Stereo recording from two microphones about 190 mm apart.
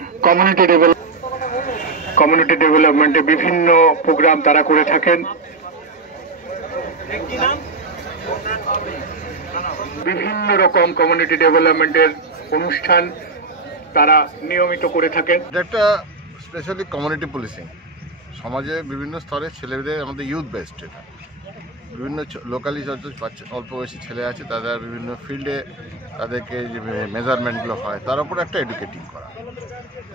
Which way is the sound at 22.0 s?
Centre (ahead or behind).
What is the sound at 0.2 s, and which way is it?
A man's voice, 50° right (ahead or behind).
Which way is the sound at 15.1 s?
45° left (ahead or behind).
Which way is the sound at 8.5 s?
45° left (ahead or behind).